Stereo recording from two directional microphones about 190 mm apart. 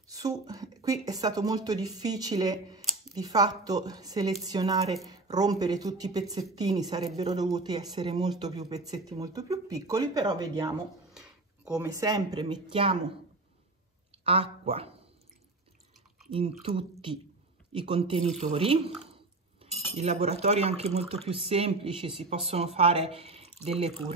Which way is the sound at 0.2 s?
20° right (ahead or behind).